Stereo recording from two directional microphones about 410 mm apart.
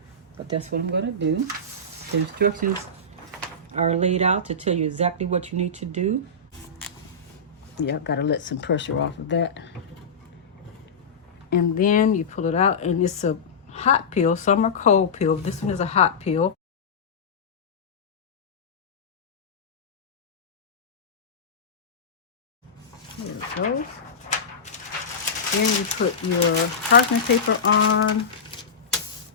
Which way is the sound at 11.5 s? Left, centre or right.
Centre.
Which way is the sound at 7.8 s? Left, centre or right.
Left.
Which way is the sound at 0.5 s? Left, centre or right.
Centre.